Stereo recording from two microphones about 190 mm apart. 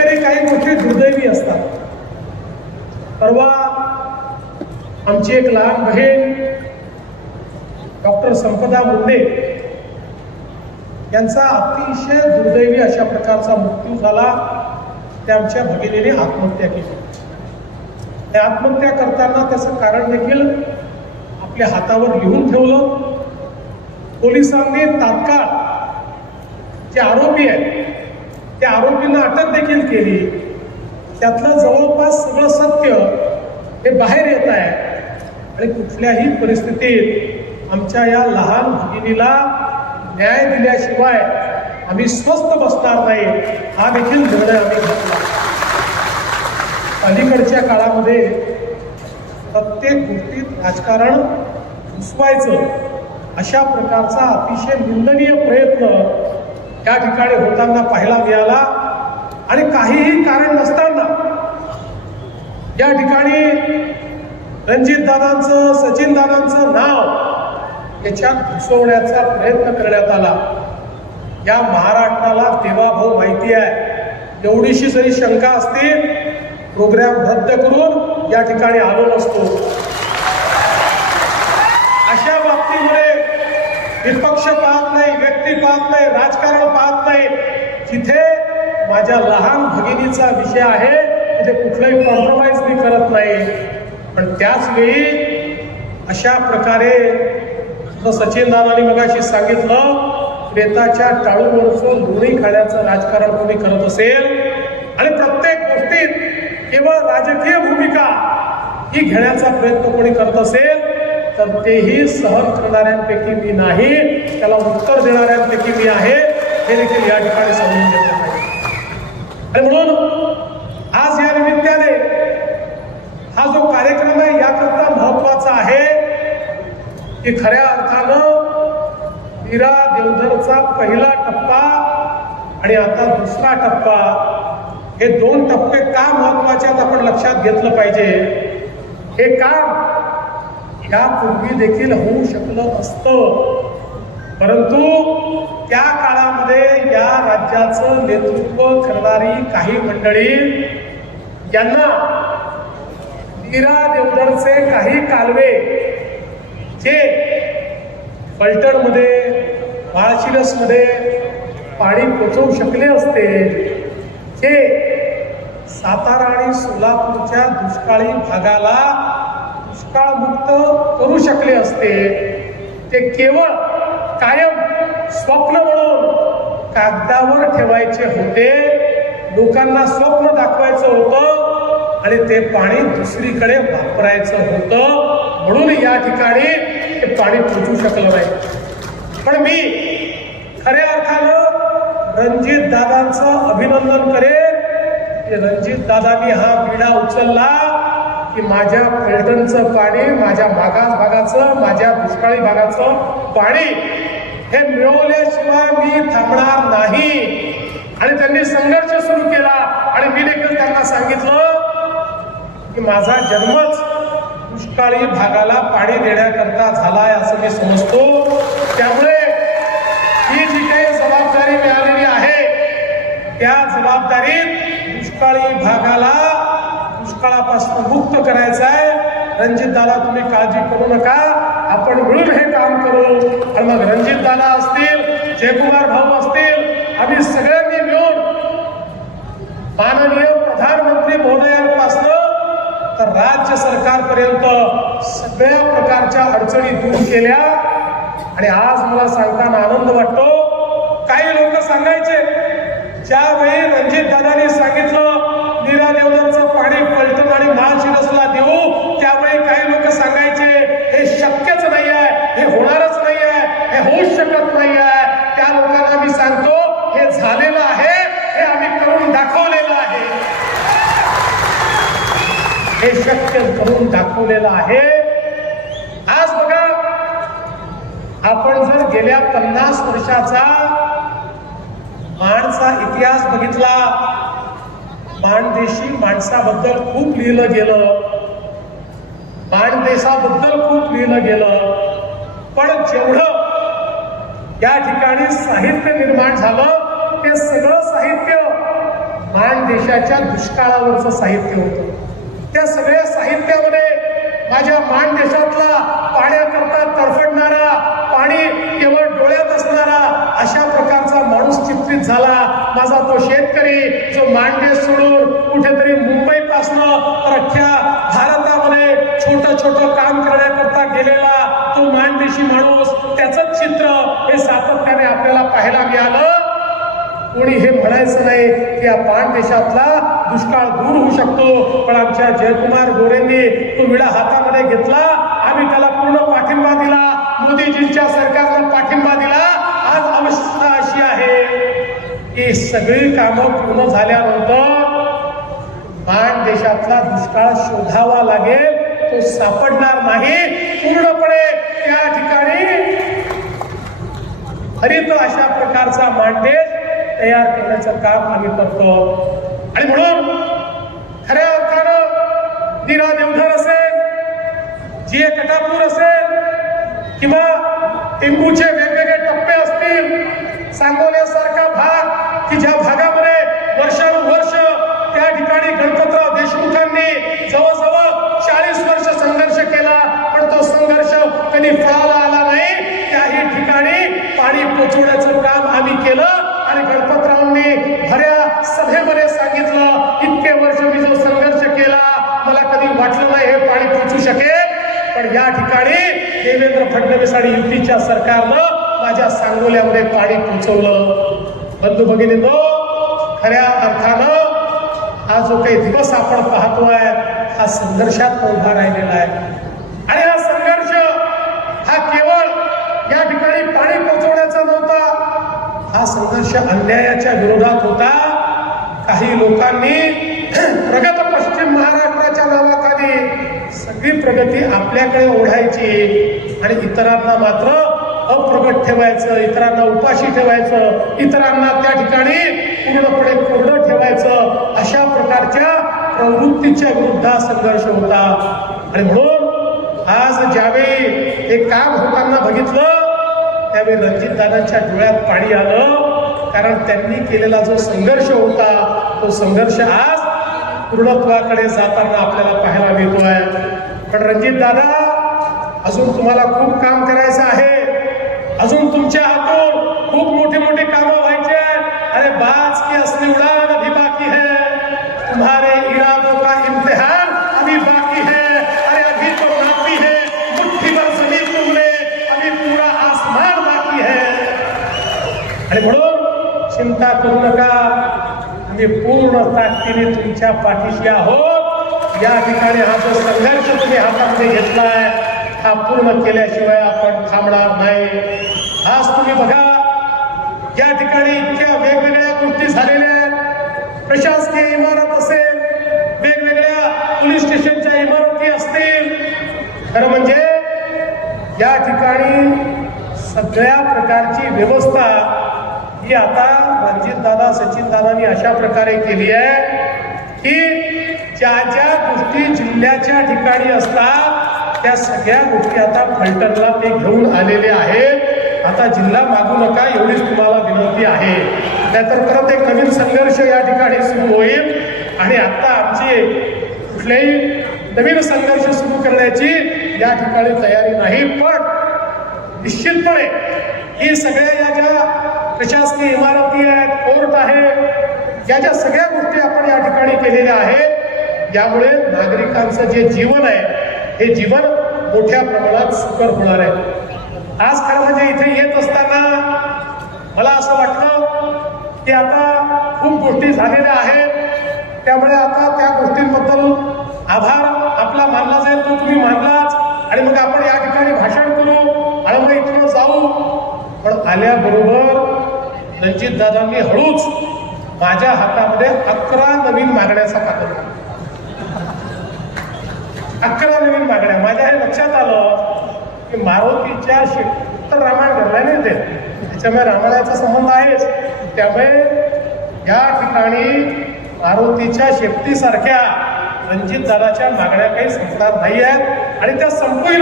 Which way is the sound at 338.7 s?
55° right (ahead or behind).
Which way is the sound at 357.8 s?
55° right (ahead or behind).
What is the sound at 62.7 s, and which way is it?
A woman's voice, 55° right (ahead or behind).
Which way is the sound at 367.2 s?
55° right (ahead or behind).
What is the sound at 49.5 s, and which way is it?
A woman's voice, 55° right (ahead or behind).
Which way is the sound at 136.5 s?
55° right (ahead or behind).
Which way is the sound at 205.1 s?
55° right (ahead or behind).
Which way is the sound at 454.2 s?
55° right (ahead or behind).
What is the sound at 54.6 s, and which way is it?
A woman's voice, 60° right (ahead or behind).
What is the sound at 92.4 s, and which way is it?
A man's voice, 60° right (ahead or behind).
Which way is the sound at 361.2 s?
55° right (ahead or behind).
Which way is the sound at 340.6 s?
60° right (ahead or behind).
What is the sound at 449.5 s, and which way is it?
A man's voice, 60° right (ahead or behind).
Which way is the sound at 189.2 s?
60° right (ahead or behind).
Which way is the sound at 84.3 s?
55° right (ahead or behind).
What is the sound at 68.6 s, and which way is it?
A woman's voice, 55° right (ahead or behind).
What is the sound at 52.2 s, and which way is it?
A woman's voice, 55° right (ahead or behind).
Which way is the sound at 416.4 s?
55° right (ahead or behind).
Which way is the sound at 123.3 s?
55° right (ahead or behind).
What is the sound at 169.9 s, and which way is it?
A man's voice, 55° right (ahead or behind).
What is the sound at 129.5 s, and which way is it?
A man's voice, 55° right (ahead or behind).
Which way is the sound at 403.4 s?
55° right (ahead or behind).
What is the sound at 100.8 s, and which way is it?
A man's voice, 55° right (ahead or behind).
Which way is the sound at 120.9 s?
55° right (ahead or behind).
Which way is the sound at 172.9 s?
60° right (ahead or behind).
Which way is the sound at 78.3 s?
60° right (ahead or behind).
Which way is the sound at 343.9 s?
60° right (ahead or behind).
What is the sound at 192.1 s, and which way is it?
Speech, 55° right (ahead or behind).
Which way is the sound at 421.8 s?
55° right (ahead or behind).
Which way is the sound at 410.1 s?
55° right (ahead or behind).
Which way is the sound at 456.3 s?
55° right (ahead or behind).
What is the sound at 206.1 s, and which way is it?
Speech, 55° right (ahead or behind).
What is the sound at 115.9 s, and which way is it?
A man's voice, 60° right (ahead or behind).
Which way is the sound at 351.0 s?
55° right (ahead or behind).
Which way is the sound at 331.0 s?
55° right (ahead or behind).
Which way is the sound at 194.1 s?
55° right (ahead or behind).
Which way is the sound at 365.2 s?
55° right (ahead or behind).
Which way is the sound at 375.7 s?
60° right (ahead or behind).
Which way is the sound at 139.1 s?
55° right (ahead or behind).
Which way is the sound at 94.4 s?
55° right (ahead or behind).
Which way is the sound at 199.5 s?
55° right (ahead or behind).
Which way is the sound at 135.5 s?
55° right (ahead or behind).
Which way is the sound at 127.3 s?
55° right (ahead or behind).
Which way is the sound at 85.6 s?
55° right (ahead or behind).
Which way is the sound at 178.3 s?
60° right (ahead or behind).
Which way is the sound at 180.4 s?
55° right (ahead or behind).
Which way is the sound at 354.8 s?
55° right (ahead or behind).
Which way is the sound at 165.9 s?
55° right (ahead or behind).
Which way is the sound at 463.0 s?
60° right (ahead or behind).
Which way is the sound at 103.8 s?
55° right (ahead or behind).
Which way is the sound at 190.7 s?
55° right (ahead or behind).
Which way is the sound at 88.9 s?
55° right (ahead or behind).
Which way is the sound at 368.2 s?
55° right (ahead or behind).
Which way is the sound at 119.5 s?
55° right (ahead or behind).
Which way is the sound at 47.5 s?
55° right (ahead or behind).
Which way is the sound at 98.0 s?
55° right (ahead or behind).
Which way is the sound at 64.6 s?
55° right (ahead or behind).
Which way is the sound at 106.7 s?
55° right (ahead or behind).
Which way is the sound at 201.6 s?
55° right (ahead or behind).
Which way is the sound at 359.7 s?
55° right (ahead or behind).